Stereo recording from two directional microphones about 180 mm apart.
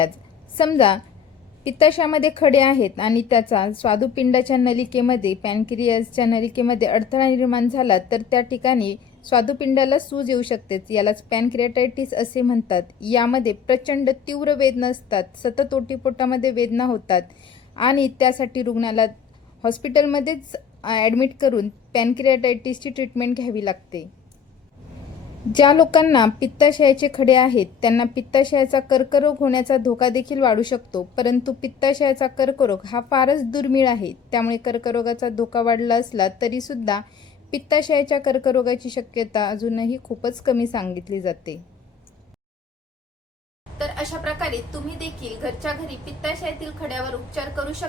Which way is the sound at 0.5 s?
30° left (ahead or behind).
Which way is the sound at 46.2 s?
Centre (ahead or behind).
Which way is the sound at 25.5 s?
25° left (ahead or behind).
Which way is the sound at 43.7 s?
Centre (ahead or behind).